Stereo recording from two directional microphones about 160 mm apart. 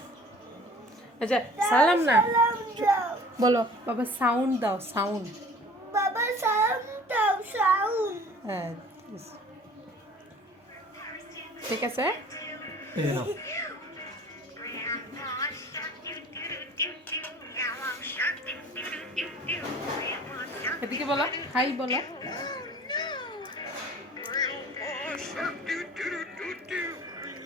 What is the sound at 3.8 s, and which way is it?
A woman's voice, 10° right (ahead or behind).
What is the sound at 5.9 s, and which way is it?
Child singing, 15° right (ahead or behind).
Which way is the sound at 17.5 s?
15° left (ahead or behind).